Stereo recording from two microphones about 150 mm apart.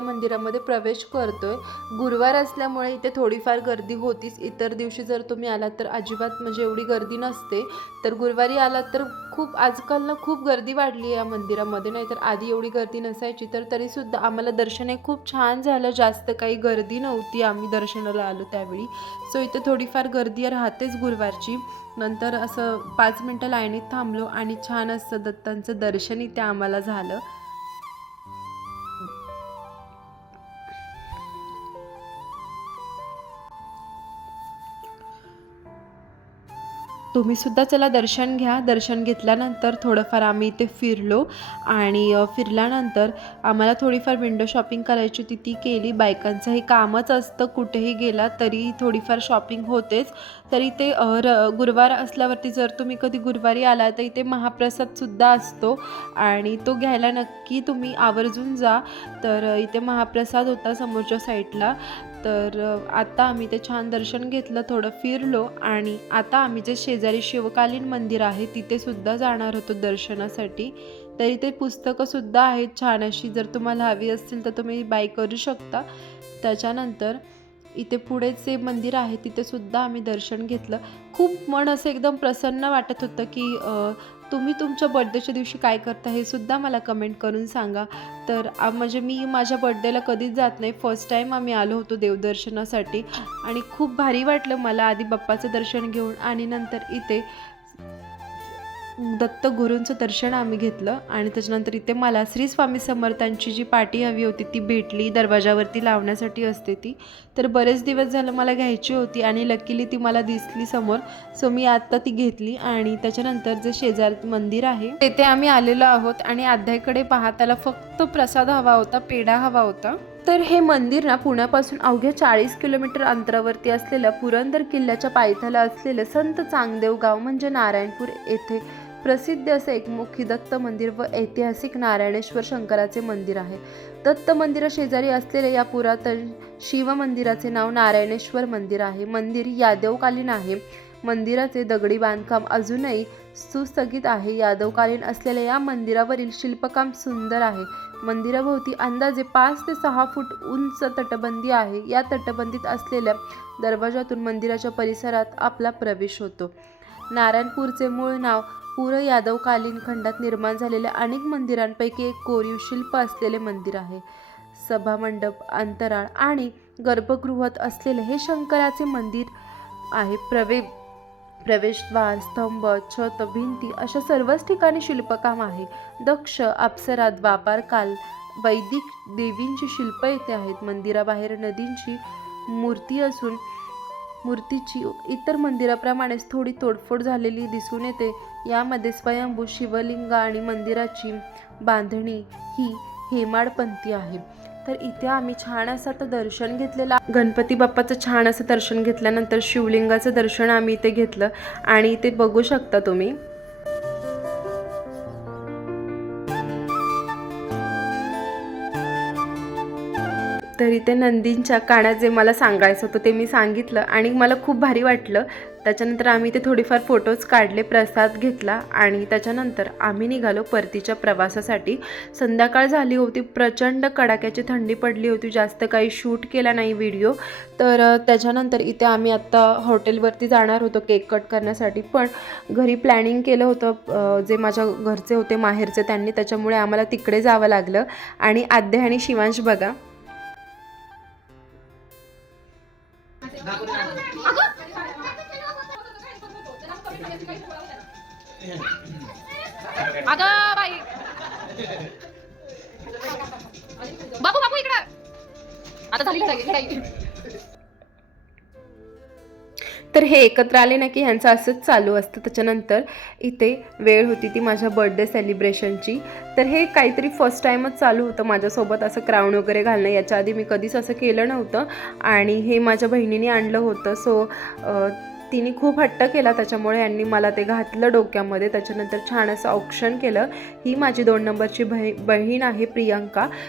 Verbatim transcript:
मंदिरामध्ये प्रवेश करतोय। गुरुवार असल्यामुळे इथे थोडीफार गर्दी होतीच। इतर दिवशी जर तुम्ही आलात तर अजिबात म्हणजे एवढी गर्दी नसते, तर गुरुवारी आलात तर खूप आजकाल ना खूप गर्दी वाढली आहे या मंदिरामध्ये, नाहीतर आधी एवढी गर्दी नसायची। तर तरीसुद्धा आम्हाला दर्शन हे खूप छान झालं, जास्त काही गर्दी नव्हती आम्ही दर्शनाला आलो त्यावेळी। सो इथे थोडीफार गर्दी राहतेच गुरुवारची। नंतर असं पाच मिनटं लाईनीत थांबलो आणि छान असं दत्तांचं दर्शन इथे आम्हाला झालं। तुम्ही सुद्धा चला दर्शन घ्या। दर्शन घेतल्यानंतर थोडंफार आम्ही इथे फिरलो आणि फिरल्यानंतर आम्हाला थोडीफार विंडो शॉपिंग करायची होती, ती केली। बायकांचं हे कामच असतं, कुठेही गेला तरी थोडीफार शॉपिंग होतेच। तरी ते र गुरुवार असल्यावरती जर तुम्ही कधी गुरुवारी आला तर इथे महाप्रसादसुद्धा असतो आणि तो घ्यायला नक्की तुम्ही आवर्जून जा। तर इथे महाप्रसाद होता समोरच्या साईडला। तर आता आम्ही ते छान दर्शन घेतलं, थोडं फिरलो आणि आता आम्ही जे शेजारी शिवकालीन मंदिर आहे तिथे सुद्धा जाणार होतो दर्शनासाठी। तर इथे पुस्तकंसुद्धा आहेत छान अशी, जर तुम्हाला हवी असतील तर तुम्ही बाय करू शकता। त्याच्यानंतर इथे पुढे जे मंदिर आहे तिथे सुद्धा आम्ही दर्शन घेतलं। खूप मन असं एकदम प्रसन्न वाटत होतं की तुम्ही तुमच्या बर्थडेच्या दिवशी काय करता हे सुद्धा मला कमेंट करून सांगा। तर म्हणजे मी माझ्या बर्थडेला कधीच जात नाही, फर्स्ट टाईम आम्ही आलो होतो देवदर्शनासाठी आणि खूप भारी वाटलं मला आधी बाप्पाचं दर्शन घेऊन आणि नंतर इथे दत्तगुरूंचं दर्शन आम्ही घेतलं आणि त्याच्यानंतर इथे मला श्री स्वामी समर्थांची जी पाटी हवी होती ती भेटली, दरवाजावरती लावण्यासाठी असते ती। तर बरेच दिवस झालं मला घ्यायची होती आणि लकीली ती मला दिसली समोर, सो मी आत्ता ती घेतली। आणि त्याच्यानंतर जे शेजारी मंदिर आहे तेथे आम्ही आलेलो आहोत आणि आध्याकडे पाहताला फक्त प्रसाद हवा होता, पेढा हवा होता। तर हे मंदिर ना पुण्यापासून अवघ्या चाळीस किलोमीटर अंतरावरती असलेलं पुरंदर किल्ल्याच्या पायथ्याला असलेलं संत चांगदेव गाव म्हणजे नारायणपूर येथे प्रसिद्ध असे एकमुखी दत्त मंदिर व ऐतिहासिक नारायणेश्वर शंकराचे मंदिर आहे। दत्त मंदिरा शेजारी असलेले या पुरातन शिव मंदिराचे नाव नारायणेश्वर मंदिर आहे। मंदिर यादवकालीन आहे। मंदिराचे दगडी बांधकाम अजूनही सुस्थगित आहे। यादवकालीन असलेल्या या मंदिरावरील शिल्पकाम सुंदर आहे। मंदिराभोवती अंदाजे पाच ते सहा फूट उंच तटबंदी आहे। या तटबंदीत असलेल्या दरवाजातून मंदिराच्या परिसरात आपला प्रवेश होतो। नारायणपूरचे मूळ नाव पूर यादवकालीन खंडात निर्माण झालेल्या अनेक मंदिरांपैकी एक कोरीव शिल्प असलेले मंदिर आहे। सभामंडप, अंतराळ आणि गर्भगृहात असलेले हे शंकराचे मंदिर आहे। प्रवे प्रवेशद्वार, स्तंभ, छत, भिंती अशा सर्वच ठिकाणी शिल्पकाम आहे। दक्ष, अप्सरा, द्वापार काल, वैदिक देवींची शिल्प येथे आहेत। मंदिराबाहेर नदींची मूर्ती असून मूर्तीची इतर मंदिराप्रमाणेच थोडी तोडफोड झालेली दिसून येते। यामध्ये स्वयंभू शिवलिंग आणि मंदिराची बांधणी ही हेमाडपंथी आहे। तर इथे आम्ही छान असं तर दर्शन घेतलेलं, गणपती बाप्पाचं छान असं दर्शन घेतल्यानंतर शिवलिंगाचं दर्शन आम्ही इथे घेतलं आणि इथे बघू शकता तुम्ही तर इथे नंदींच्या कानात जे मला सांगायचं होतं ते मी सांगितलं आणि मला खूप भारी वाटलं। त्याच्यानंतर आम्ही इथे थोडीफार फोटोज काढले, प्रसाद घेतला आणि त्याच्यानंतर आम्ही निघालो परतीच्या प्रवासासाठी। संध्याकाळ झाली होती, प्रचंड कडाक्याची थंडी पडली होती, जास्त काही शूट केला नाही व्हिडिओ। तर त्याच्यानंतर इथे आम्ही आत्ता हॉटेलवरती जाणार होतो केक कट करण्यासाठी, पण घरी प्लॅनिंग केलं होतं जे माझ्या घरचे होते माहेरचे त्यांनी, त्याच्यामुळे आम्हाला तिकडे जावं लागलं। आणि आद्या आणि शिवांश बघा अगं बाई बाबू बाबू इकडे आता झाली लढाई। तर हे एकत्र आले ना की ह्यांचं असंच चालू असतं। त्याच्यानंतर इथे वेळ होती ती माझ्या बर्थडे सेलिब्रेशनची। तर हे काहीतरी फर्स्ट टाईमच चालू होतं माझ्यासोबत असं क्राऊन वगैरे घालणं, याच्या आधी मी कधीच असं केलं नव्हतं आणि हे माझ्या बहिणीने आणलं होतं। सो तिने खूप हट्ट केला, त्याच्यामुळे यांनी मला ते घातलं डोक्यामध्ये। त्याच्यानंतर छान असं ऑप्शन केलं। ही माझी दोन नंबरची बही बहीण आहे प्रियंका,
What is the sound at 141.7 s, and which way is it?
A woman's voice, 25° right (ahead or behind).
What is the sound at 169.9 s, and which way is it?
Speech, 45° right (ahead or behind).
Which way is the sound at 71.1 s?
35° right (ahead or behind).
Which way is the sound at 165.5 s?
35° right (ahead or behind).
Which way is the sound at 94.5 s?
45° right (ahead or behind).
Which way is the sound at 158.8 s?
30° right (ahead or behind).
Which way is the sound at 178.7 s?
35° right (ahead or behind).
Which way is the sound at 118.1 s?
60° right (ahead or behind).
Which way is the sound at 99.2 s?
35° right (ahead or behind).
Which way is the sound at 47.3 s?
40° right (ahead or behind).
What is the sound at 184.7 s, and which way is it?
A woman's voice, 35° right (ahead or behind).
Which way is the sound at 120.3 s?
40° right (ahead or behind).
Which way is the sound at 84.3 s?
35° right (ahead or behind).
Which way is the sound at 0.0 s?
30° right (ahead or behind).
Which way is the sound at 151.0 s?
25° right (ahead or behind).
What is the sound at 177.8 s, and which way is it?
Speech, centre (ahead or behind).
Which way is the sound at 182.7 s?
35° right (ahead or behind).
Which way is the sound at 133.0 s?
Centre (ahead or behind).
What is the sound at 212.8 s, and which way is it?
A woman's voice, 10° right (ahead or behind).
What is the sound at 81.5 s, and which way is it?
A woman's voice, 40° right (ahead or behind).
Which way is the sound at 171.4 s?
35° right (ahead or behind).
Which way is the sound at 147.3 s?
30° right (ahead or behind).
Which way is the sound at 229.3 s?
45° right (ahead or behind).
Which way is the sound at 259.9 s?
30° right (ahead or behind).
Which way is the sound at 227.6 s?
35° right (ahead or behind).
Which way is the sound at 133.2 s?
25° right (ahead or behind).